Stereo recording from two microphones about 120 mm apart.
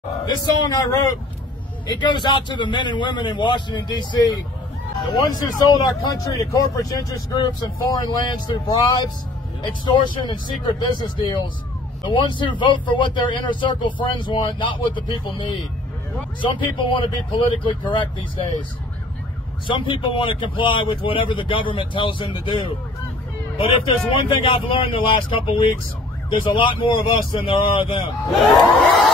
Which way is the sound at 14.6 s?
45° left (ahead or behind).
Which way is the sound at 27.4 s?
45° left (ahead or behind).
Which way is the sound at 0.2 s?
35° left (ahead or behind).